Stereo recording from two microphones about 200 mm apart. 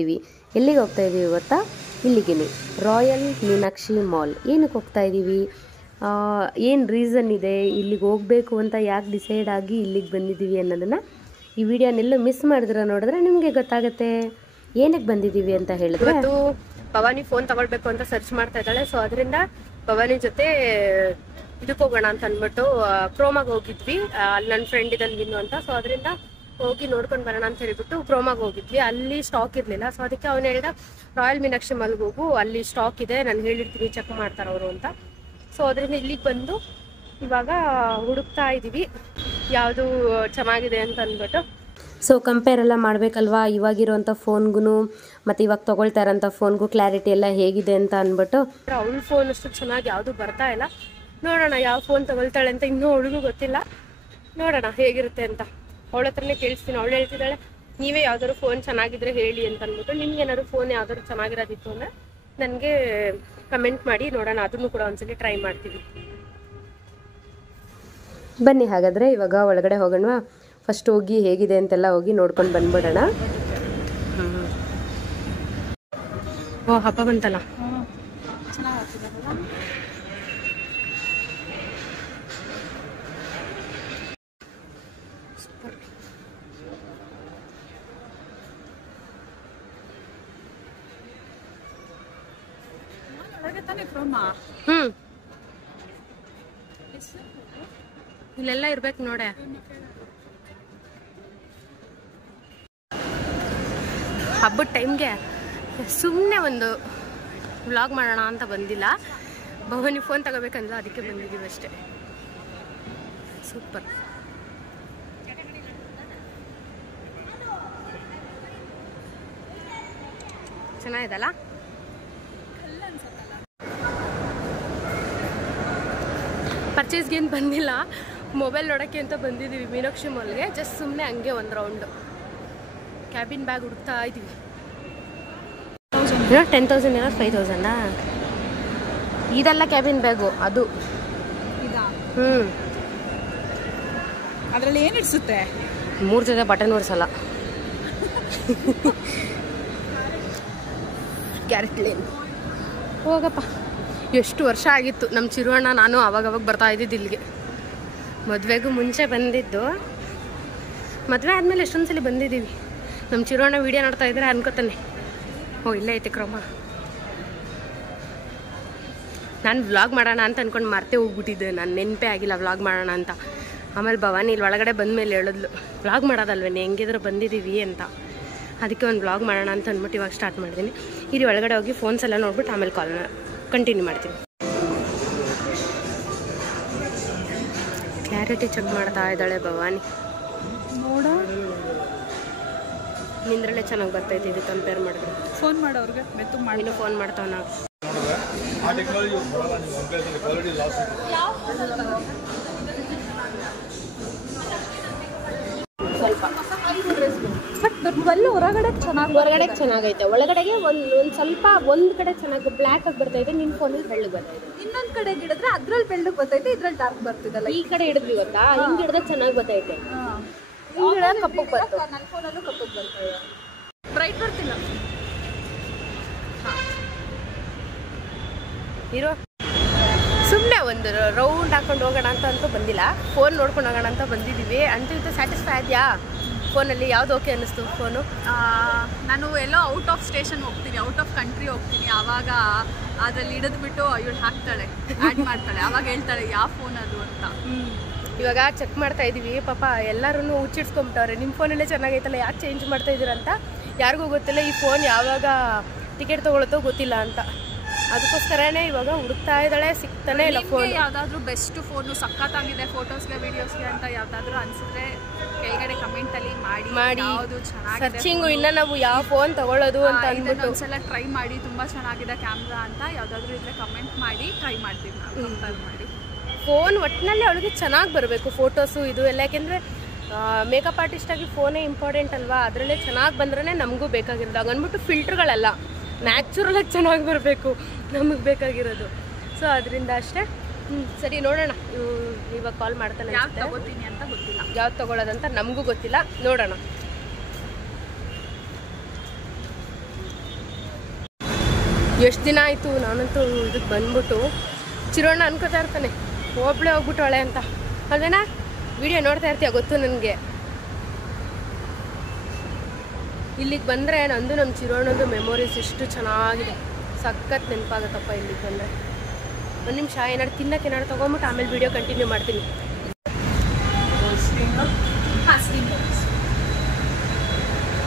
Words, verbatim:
ಎಲ್ಲಿಗೆ ಹೋಗ್ತಾ ಇದ್ದೀವಿ ಗೊತ್ತಾ? ಇಲ್ಲಿಗೆ, ರಾಯಲ್ ಮೀನಾಕ್ಷಿ ಮಾಲ್. ಏನಕ್ಕೆ ಹೋಗ್ತಾ ಇದ್ದೀವಿ, ಏನು ರೀಸನ್ ಇದೆ, ಇಲ್ಲಿಗೆ ಹೋಗಬೇಕು ಅಂತ ಯಾಕೆ ಡಿಸೈಡ್ ಆಗಿ ಇಲ್ಲಿಗೆ ಬಂದಿದ್ದೀವಿ ಅನ್ನೋದನ್ನು ಈ ವಿಡಿಯೋನೆಲ್ಲೂ ಮಿಸ್ ಮಾಡಿದ್ರೆ ನೋಡಿದ್ರೆ ನಿಮಗೆ ಗೊತ್ತಾಗುತ್ತೆ ಏನಕ್ಕೆ ಬಂದಿದ್ದೀವಿ ಅಂತ ಹೇಳಿದ್ರೆ. ಇವತ್ತು ಭವಾನಿ ಫೋನ್ ತಗೊಳ್ಬೇಕು ಅಂತ ಸರ್ಚ್ ಮಾಡ್ತಾ ಇದ್ದಾಳೆ. ಸೊ ಅದರಿಂದ ಭವಾನಿ ಜೊತೆ ಇದಕ್ಕೆ ಹೋಗೋಣ ಅಂತ ಅಂದ್ಬಿಟ್ಟು ಕ್ರೋಮಾಗ ಹೋಗಿದ್ವಿ. ಅಲ್ಲಿ ನನ್ನ ಫ್ರೆಂಡ್ ಇದ್ದಾನೆ ವಿನ್ನು ಅಂತ. ಸೊ ಅದರಿಂದ ಹೋಗಿ ನೋಡ್ಕೊಂಡು ಬರೋಣ ಅಂತ ಹೇಳಿಬಿಟ್ಟು ಕ್ರೋಮಾಗ ಹೋಗಿದ್ವಿ. ಅಲ್ಲಿ ಸ್ಟಾಕ್ ಇರಲಿಲ್ಲ. ಸೊ ಅದಕ್ಕೆ ಅವನು ಹೇಳಿದ ರಾಯಲ್ ಮೀನಾಕ್ಷಿ ಮಾಲ್ಗೆ ಹೋಗು, ಅಲ್ಲಿ ಸ್ಟಾಕ್ ಇದೆ, ನಾನು ಹೇಳಿರ್ತೀನಿ ಚೆಕ್ ಮಾಡ್ತಾರೆ ಅವರು ಅಂತ. ಸೊ ಅದರಿಂದ ಇಲ್ಲಿಗೆ ಬಂದು ಇವಾಗ ಹುಡುಕ್ತಾ ಇದ್ದೀವಿ ಯಾವುದು ಚೆನ್ನಾಗಿದೆ ಅಂತ ಅಂದ್ಬಿಟ್ಟು. ಸೊ ಕಂಪೇರ್ ಎಲ್ಲ ಮಾಡಬೇಕಲ್ವಾ ಇವಾಗಿರೋಂಥ ಫೋನ್ಗೂ ಮತ್ತು ಇವಾಗ ತೊಗೊಳ್ತಾ ಇರೋಂಥ ಫೋನ್ಗೂ ಕ್ಲಾರಿಟಿ ಎಲ್ಲ ಹೇಗಿದೆ ಅಂತ ಅಂದ್ಬಿಟ್ಟು. ಅವಳ ಫೋನ್ ಅಷ್ಟು ಚೆನ್ನಾಗಿ ಯಾವುದು ಬರ್ತಾ ಇಲ್ಲ. ನೋಡೋಣ ಯಾವ ಫೋನ್ ತೊಗೊಳ್ತಾಳೆ ಅಂತ, ಇನ್ನೂ ಅವಳಿಗೂ ಗೊತ್ತಿಲ್ಲ. ನೋಡೋಣ ಹೇಗಿರುತ್ತೆ ಅಂತ. ಅವಳ ಹತ್ರನೇ ಕೇಳಿಸ್ತೀನಿ. ಅವಳು ಹೇಳ್ತಿದ್ದಾಳೆ ನೀವೇ ಯಾವ್ದಾದ್ರು ಫೋನ್ ಚೆನ್ನಾಗಿದ್ರೆ ಹೇಳಿ ಅಂತ ಅಂದ್ಬಿಟ್ಟು. ನಿಮ್ಗೆ ಏನಾದ್ರು ಫೋನ್ ಯಾವ್ದಾದ್ರು ಚೆನ್ನಾಗಿರೋದಿತ್ತು ಅಂದರೆ ನನಗೆ ಕಮೆಂಟ್ ಮಾಡಿ, ನೋಡೋಣ ಅದನ್ನು ಕೂಡ ಒಂದ್ಸಲಿ ಟ್ರೈ ಮಾಡ್ತೀವಿ. ಬನ್ನಿ ಹಾಗಾದರೆ ಇವಾಗ ಒಳಗಡೆ ಹೋಗೋಣ. ಫಸ್ಟ್ ಹೋಗಿ ಹೇಗಿದೆ ಅಂತೆಲ್ಲ ಹೋಗಿ ನೋಡ್ಕೊಂಡು ಬಂದ್ಬಿಡೋಣ. ಓ ಹಬ್ಬ ಬಂತಲ್ಲ, ಹ್ಮ್ ಇಲ್ಲೆಲ್ಲ ಇರ್ಬೇಕು ನೋಡೆ. ಹಬ್ಬದ ಟೈಮ್ಗೆ ಸುಮ್ಮನೆ ಒಂದು ವ್ಲಾಗ್ ಮಾಡೋಣ ಅಂತ ಬಂದಿಲ್ಲ. ಭವಾನಿ ಫೋನ್ ತಗೋಬೇಕಂದ್ರೆ ಅದಕ್ಕೆ ಬಂದಿದ್ದೀವಿ ಅಷ್ಟೇ. ಸೂಪರ್. ಚೆನ್ನಾಗಿದಲ್ಲ? ಪರ್ಚೇಸ್ಗೇನು ಬಂದಿಲ್ಲ, ಮೊಬೈಲ್ ನೋಡೋಕ್ಕೆ ಅಂತ ಬಂದಿದ್ದೀವಿ ಮೀನಾಕ್ಷಿ ಮಾಲ್ಗೆ. ಜಸ್ಟ್ ಸುಮ್ಮನೆ ಹಂಗೆ ಒಂದು ರೌಂಡು ಕ್ಯಾಬಿನ್ ಬ್ಯಾಗ್ ಹುಡುಕ್ತಾ ಇದ್ದೀವಿ. ಟೆನ್ ತೌಸಂಡ್ ಏನೋ ಫೈವ್ ತೌಸಂಡಾ ಇದೆಲ್ಲ ಕ್ಯಾಬಿನ್ ಬ್ಯಾಗು ಅದು. ಹ್ಞೂ ಅದರಲ್ಲಿ ಏನು ಇಡ್ಸುತ್ತೆ? ಮೂರು ಜೊತೆ ಬಟನ್ ಓಡಿಸಲ್ಲ. ಕ್ಯಾರೆಟ್ ಲೇನ್ ಹೋಗಪ್ಪ. ಎಷ್ಟು ವರ್ಷ ಆಗಿತ್ತು ನಮ್ಮ ಚಿರುವಣ್ಣ ನಾನು ಅವಾಗವಾಗ ಬರ್ತಾ ಇದ್ದಿದ್ದು ಇಲ್ಲಿಗೆ. ಮದುವೆಗೂ ಮುಂಚೆ ಬಂದಿದ್ದು, ಮದುವೆ ಆದಮೇಲೆ ಎಷ್ಟೊಂದು ಸಲ ಬಂದಿದ್ದೀವಿ. ನಮ್ಮ ಚಿರುವಣ್ಣ ವೀಡಿಯೋ ನೋಡ್ತಾ ಇದ್ರೆ ಅನ್ಕೋತಾನೆ ಓ ಇಲ್ಲೇ ಐತೆ ಕ್ರೋಮ. ನಾನು ವ್ಲಾಗ್ ಮಾಡೋಣ ಅಂತ ಅಂದ್ಕೊಂಡು ಮರ್ತೇ ಹೋಗ್ಬಿಟ್ಟಿದ್ದೆ, ನಾನು ನೆನಪೇ ಆಗಿಲ್ಲ ವ್ಲಾಗ್ ಮಾಡೋಣ ಅಂತ. ಆಮೇಲೆ ಭವಾನಿ ಇಲ್ಲಿ ಒಳಗಡೆ ಬಂದಮೇಲೆ ಹೇಳಿದ್ಲು ವ್ಲಾಗ್ ಮಾಡೋದಲ್ವೇನೆ ಹೆಂಗಿದ್ರು ಬಂದಿದ್ದೀವಿ ಅಂತ, ಅದಕ್ಕೆ ಒಂದು ವ್ಲಾಗ್ ಮಾಡೋಣ ಅಂತ ಅಂದ್ಬಿಟ್ಟು ಇವಾಗ ಸ್ಟಾರ್ಟ್ ಮಾಡಿದ್ದೀನಿ. ಇಲ್ಲಿ ಒಳಗಡೆ ಹೋಗಿ ಫೋನ್ಸ್ ಎಲ್ಲ ನೋಡ್ಬಿಟ್ಟು ಆಮೇಲೆ ಕಾಲ್ ಕಂಟಿನ್ಯೂ ಮಾಡ್ತೀನಿ. ಕ್ಲಾರಿಟಿ ಚೆಕ್ ಮಾಡ್ತಾ ಇದ್ದಾಳೆ ಭವಾನಿ. ನೋಡ ನಿಂದ್ರಲ್ಲೇ ಚೆನ್ನಾಗಿ ಬರ್ತೈತಿ ಇದು ಕಂಪೇರ್ ಮಾಡಿದ್ರೆ. ಫೋನ್ ಮಾಡೋರಿಗೆ ಮೆತ್ತು ಮಾಡಿ ಇನ್ನೂ ಫೋನ್ ಮಾಡ್ತಾವ ನಾವು. ಸ್ವಲ್ಪ ಬಟ್ ಬಲ್ಲು ಹೊರಗಡೆ ಚೆನ್ನಾಗಿ ಹೊರಗಡೆ ಚೆನ್ನಾಗೈತೆ, ಒಳಗಡೆಗೆ ಒಂದು ಒಂದು ಸ್ವಲ್ಪ ಒಂದು ಕಡೆ ಚೆನ್ನಾಗಿ ಬ್ಲ್ಯಾಕ್ ಆಗಿ ಬರ್ತೈತೆ, ನಿನ್ನ ಫೋನಲ್ಲಿ ಬೆಳ್ಳಗೆ ಬರ್ತೈತೆ. ಇನ್ನೊಂದು ಕಡೆ ಹಿಡಿದ್ರೆ ಅದ್ರಲ್ಲಿ ಬೆಳ್ಳಗೆ ಬರ್ತೈತೆ, ಇದ್ರಲ್ಲಿ ಡಾರ್ಕ್ ಬರ್ತಿದಲ್ಲ. ಈ ಕಡೆ ಹಿಡಿದ್ವಿ ಗೊತ್ತಾ, ಹಿಂಗೆ ಹಿಡಿದ್ರೆ ಚೆನ್ನಾಗಿ ಬರ್ತೈತೆ, ಹಿಂಗೆ ಕಪ್ಪಗೆ ಬರ್ತದೆ. ನನ್ನ ಫೋನಲ್ಲೂ ಕಪ್ಪಗೆ ಬರ್ತದೆ, ಬ್ರೈಟ್ ಬರ್ತಿಲ್ಲ. ಇರೋ ಸುಮ್ಮನೆ ಒಂದು ರೌಂಡ್ ಹಾಕೊಂಡು ಹೋಗೋಣ ಅಂತ ಅಂತೂ ಬಂದಿಲ್ಲ, ಫೋನ್ ನೋಡ್ಕೊಂಡು ಹೋಗೋಣ ಅಂತ ಬಂದಿದ್ದೀವಿ. ಅಂತೂ ಇದು ಸ್ಯಾಟಿಸ್ಫೈ ಆದ್ಯಾ ಫೋನಲ್ಲಿ? ಯಾವ್ದು ಓಕೆ ಅನ್ನಿಸ್ತು ಫೋನು? ನಾನು ಎಲ್ಲೋ ಔಟ್ ಆಫ್ ಸ್ಟೇಷನ್ ಹೋಗ್ತೀನಿ, ಔಟ್ ಆಫ್ ಕಂಟ್ರಿ ಹೋಗ್ತೀನಿ, ಆವಾಗ ಅದ್ರಲ್ಲಿ ಹಿಡಿದ್ಬಿಟ್ಟು ಇವಳು ಹಾಕ್ತಾಳೆ, ಆ್ಯಡ್ ಮಾಡ್ತಾಳೆ, ಆವಾಗ ಹೇಳ್ತಾಳೆ ಯಾವ ಫೋನ್ ಅದು ಅಂತ. ಇವಾಗ ಚೆಕ್ ಮಾಡ್ತಾ ಇದೀವಿ, ಪಾಪ ಎಲ್ಲರೂ ಹುಚ್ಚಿಡ್ಸ್ಕೊಂಬಿಟ್ಟವ್ರೆ, ನಿಮ್ಮ ಫೋನಲ್ಲೇ ಚೆನ್ನಾಗೈತಲ್ಲ ಯಾಕೆ ಚೇಂಜ್ ಮಾಡ್ತಾ ಇದ್ದೀರಂತ. ಯಾರಿಗೂ ಗೊತ್ತಿಲ್ಲ ಈ ಫೋನ್ ಯಾವಾಗ ಟಿಕೆಟ್ ತೊಗೊಳತ್ತೋ ಗೊತ್ತಿಲ್ಲ ಅಂತ, ಅದಕ್ಕೋಸ್ಕರನೇ ಇವಾಗ ಹುಡುಕ್ತಾ ಇದ್ದಾಳೆ, ಸಿಗ್ತಾನೆ ಇಲ್ಲ ಫೋನ್. ಯಾವುದಾದ್ರೂ ಬೆಸ್ಟ್ ಫೋನು ಸಖತ್ತಾಗಿದೆ ಫೋಟೋಸ್ಗೆ ವಿಡಿಯೋಸ್ಗೆ ಅಂತ ಯಾವುದಾದ್ರೂ ಅನಿಸಿದ್ರೆ ಕೆಳಗಡೆ ಕಮೆಂಟಲ್ಲಿ ಮಾಡಿ ಮಾಡಿ ಯಾವುದು ಚೆನ್ನಾಗಿದೆ ಸರ್ಚಿಂಗು. ಇನ್ನು ನಾವು ಯಾವ ಫೋನ್ ತೊಗೊಳ್ಳೋದು ಅಂತ ಅಂದ್ಬಿಟ್ಟು ಒಂದ್ಸಲ ಟ್ರೈ ಮಾಡಿ, ತುಂಬ ಚೆನ್ನಾಗಿದೆ ಕ್ಯಾಮ್ರಾ ಅಂತ ಯಾವುದಾದ್ರೂ ಇದ್ರೆ ಕಮೆಂಟ್ ಮಾಡಿ ಟ್ರೈ ಮಾಡ್ತೀವಿ ನಾವು ಕಂಪೇರ್ ಮಾಡಿ. ಫೋನ್ ಒಟ್ಟಿನಲ್ಲಿ ಅವಳಿಗೆ ಚೆನ್ನಾಗಿ ಬರಬೇಕು ಫೋಟೋಸು ಇದು ಎಲ್ಲ, ಯಾಕೆಂದರೆ ಮೇಕಪ್ ಆರ್ಟಿಸ್ಟಾಗಿ ಫೋನೇ ಇಂಪಾರ್ಟೆಂಟ್ ಅಲ್ವಾ, ಅದರಲ್ಲೇ ಚೆನ್ನಾಗಿ ಬಂದ್ರೇ ನಮಗೂ ಬೇಕಾಗಿರೋದು. ಹಾಗನ್ಬಿಟ್ಟು ಫಿಲ್ಟ್ರುಗಳೆಲ್ಲ ನ್ಯಾಚುರಲಾಗಿ ಚೆನ್ನಾಗಿ ಬರಬೇಕು ನಮಗೆ ಬೇಕಾಗಿರೋದು. ಸೊ ಅದರಿಂದ ಅಷ್ಟೇ. ಹ್ಞೂ ಸರಿ ನೋಡೋಣ, ಇವಾಗ ಕಾಲ್ ಮಾಡ್ತಾನೆ. ಯಾವ್ದು ತಗೋತೀನಿ ಅಂತ ಗೊತ್ತಿಲ್ಲ, ಯಾವ್ದು ತೊಗೊಳ್ಳೋದಂತ ನಮಗೂ ಗೊತ್ತಿಲ್ಲ, ನೋಡೋಣ. ಎಷ್ಟು ದಿನ ಆಯಿತು ನಾನಂತೂ ಇದಕ್ಕೆ ಬಂದ್ಬಿಟ್ಟು. ಚಿರೋಣ ಅನ್ಕೋತಾ ಇರ್ತಾನೆ ಒಬ್ಬಳೇ ಹೋಗ್ಬಿಟ್ಟವಳೆ ಅಂತ, ಅಲ್ವೇನಾ? ವಿಡಿಯೋ ನೋಡ್ತಾ ಇರ್ತೀಯ ಗೊತ್ತು ನನಗೆ. ಇಲ್ಲಿಗೆ ಬಂದರೆ ನಂದು ನಮ್ಮ ಚಿರೋಣದು ಮೆಮೊರೀಸ್ ಎಷ್ಟು ಚೆನ್ನಾಗಿದೆ, ಸಖತ್ ನೆನಪಾಗುತ್ತಪ್ಪ ಇಲ್ಲಿಗೆ ಬಂದರೆ. ಒಂದು ನಿಮಿಷ ಏನಾದ್ರು ತಿನ್ನಕ್ಕೆ ಏನಾದ್ರು ತೊಗೊಂಬಿಟ್ಟು ಆಮೇಲೆ ವಿಡಿಯೋ ಕಂಟಿನ್ಯೂ ಮಾಡ್ತೀನಿ.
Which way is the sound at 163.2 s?
5° left (ahead or behind).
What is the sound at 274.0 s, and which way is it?
Speech, 5° left (ahead or behind).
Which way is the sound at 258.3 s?
10° right (ahead or behind).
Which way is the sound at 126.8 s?
5° right (ahead or behind).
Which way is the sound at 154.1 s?
Centre (ahead or behind).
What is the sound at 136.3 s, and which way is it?
A woman's voice, 5° left (ahead or behind).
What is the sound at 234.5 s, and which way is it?
Speech, 5° right (ahead or behind).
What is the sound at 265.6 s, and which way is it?
Speech, centre (ahead or behind).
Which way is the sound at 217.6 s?
30° right (ahead or behind).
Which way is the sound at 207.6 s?
5° right (ahead or behind).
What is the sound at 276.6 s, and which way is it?
Speech, 5° right (ahead or behind).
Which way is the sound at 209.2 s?
25° right (ahead or behind).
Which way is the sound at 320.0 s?
Centre (ahead or behind).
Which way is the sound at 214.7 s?
5° right (ahead or behind).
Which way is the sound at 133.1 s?
5° right (ahead or behind).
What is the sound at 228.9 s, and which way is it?
A woman's voice, centre (ahead or behind).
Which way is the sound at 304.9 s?
Centre (ahead or behind).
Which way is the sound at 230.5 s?
5° right (ahead or behind).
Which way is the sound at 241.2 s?
5° left (ahead or behind).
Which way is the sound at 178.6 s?
5° left (ahead or behind).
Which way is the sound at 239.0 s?
10° left (ahead or behind).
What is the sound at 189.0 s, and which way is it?
Speech, 10° left (ahead or behind).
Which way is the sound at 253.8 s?
Centre (ahead or behind).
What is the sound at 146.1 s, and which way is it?
Speech, 10° left (ahead or behind).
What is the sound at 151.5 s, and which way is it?
Speech, 10° right (ahead or behind).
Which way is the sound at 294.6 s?
5° right (ahead or behind).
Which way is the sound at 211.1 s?
25° right (ahead or behind).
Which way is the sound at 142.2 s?
10° left (ahead or behind).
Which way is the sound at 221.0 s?
10° right (ahead or behind).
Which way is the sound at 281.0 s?
5° right (ahead or behind).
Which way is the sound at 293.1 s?
10° left (ahead or behind).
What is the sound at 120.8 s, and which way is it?
A woman's voice, 10° left (ahead or behind).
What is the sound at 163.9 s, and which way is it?
A woman's voice, 5° left (ahead or behind).